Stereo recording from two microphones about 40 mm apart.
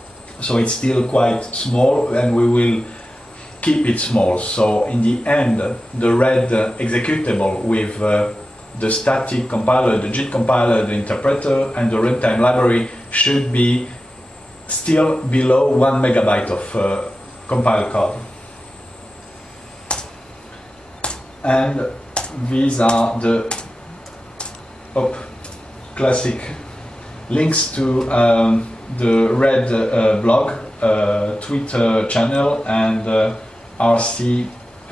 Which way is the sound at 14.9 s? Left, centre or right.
Left.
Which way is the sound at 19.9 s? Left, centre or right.
Left.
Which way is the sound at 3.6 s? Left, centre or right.
Left.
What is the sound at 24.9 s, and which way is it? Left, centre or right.
Speech, left.